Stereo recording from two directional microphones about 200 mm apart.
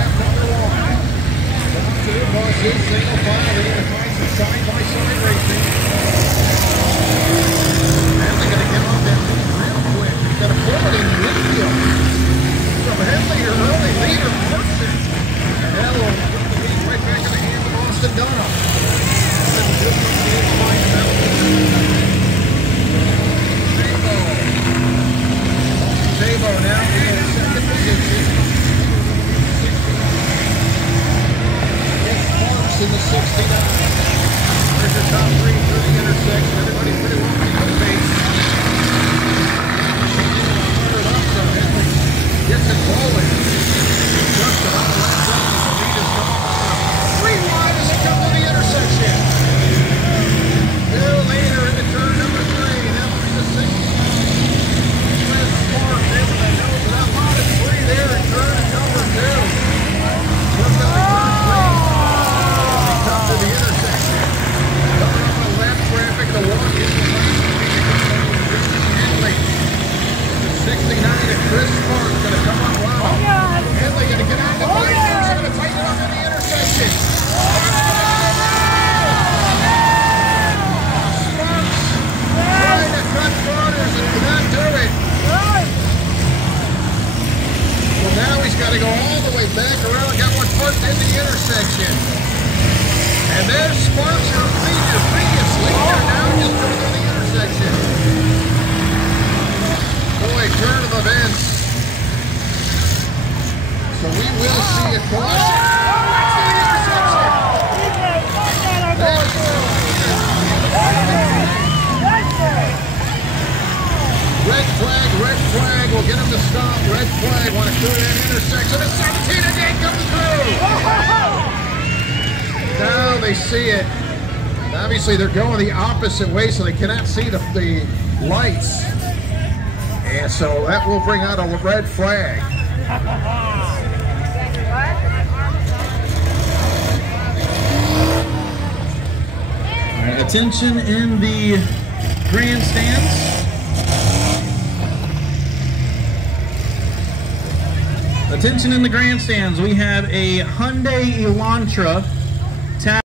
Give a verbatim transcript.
Two horses, single file in the fight of side-by-side racing. And they're going to get off that lead real quick. We've got a forward in the infield. From Henley, your early leader, Austin. And that will put the lead right back in the hands of Austin Dunham. That's just from the inside development. Tabo. Tabo now in second position. In the sixty-nine. There's your top three through the intersection. Everybody pretty well keeping the pace. Gets it rolling. Just about the last second. The lead is gone. Three wide as they come to the intersection. Two later into turn number three. Now through the sixty-nine. Clint Clark able to nose it up on it. Three there in turn number two. Just got the turn three. To the intersection. Coming on the left traffic, the walk is the Henley. The sixty-nine to Chris Sparks going to come on wow. Oh, God. Henley going to get out of the oh, fight. He's going to tighten it up in the intersection. Sparks trying to cut corners and cannot do it. Well, now he's got to go all the way back around. Got one parked in the intersection. And there's Sparks, your lead, your previous leader, now just going through the intersection. Boy, turn of events. So we will see a caution. That's red flag, red flag, we'll get him to stop. Red flag, want to clear that intersection. And seventeen again comes through. Now they see it. Obviously, they're going the opposite way, so they cannot see the, the lights. And so that will bring out a red flag. All right, attention in the grandstands. Attention in the grandstands. We have a Hyundai Elantra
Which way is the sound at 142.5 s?
40° right (ahead or behind).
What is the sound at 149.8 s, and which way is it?
Speech, centre (ahead or behind).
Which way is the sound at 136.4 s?
35° right (ahead or behind).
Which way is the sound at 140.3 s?
25° left (ahead or behind).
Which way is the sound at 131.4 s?
10° right (ahead or behind).